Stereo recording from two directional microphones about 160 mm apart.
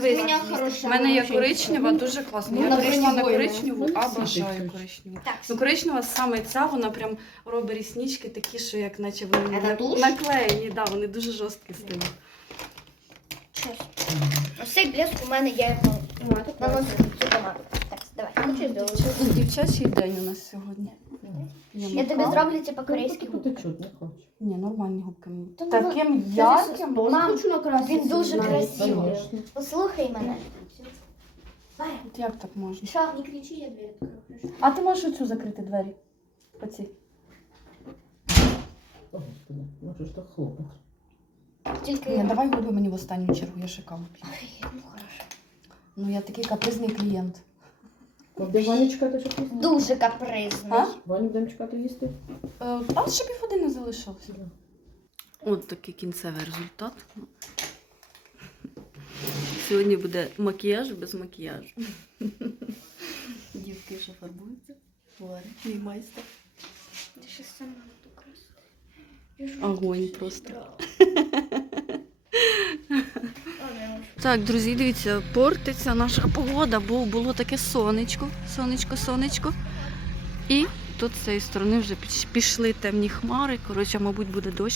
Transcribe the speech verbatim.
У мене хороша. У мене є коричнева, дуже класна. Я перейшла на коричневу, обожаю коричневу. Ну, коричнева саме ця, вона прям робить ріснички такі, що як наче вони наклеєні, да, вони дуже жорсткі стають. Чесно. Ось цей блеск у мене, я його наносила цю помаду. Так, давай, хочу зробити. Дівчачий день у нас сьогодні. Я тобі зроблю ці по-корейськи губки. Ні, нормальні губки. Таким ярким. Мам, він дуже красивий. Послухай мене. Як так можна? Що? Не кричи, я двері відкрию. А ти можеш оцю закрити двері? Оці. Господи, можеш так хлопати. Тільки... Ні, давай губи мені в останню чергу, я ще каву п'ю. Ну, хорошо. Ну, я такий капризний клієнт. Де Ваню чекати, щоб їсти? Дуже капризний. А? Ваню будемо чекати їсти? Там ще півгодини залишилося. От такий кінцевий результат. Сьогодні буде макіяж без макіяжу. Дівки ще фарбуються. Варить, мій майстер. Ти ще сама тут красивий. Огонь просто. Так, друзі, дивіться, портиться наша погода, бо було таке сонечко, сонечко, сонечко. І тут з цієї сторони вже пішли темні хмари. Коротше, мабуть, буде дощ.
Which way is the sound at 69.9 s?
25° right (ahead or behind).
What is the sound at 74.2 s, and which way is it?
A woman's voice, centre (ahead or behind).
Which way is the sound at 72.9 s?
10° left (ahead or behind).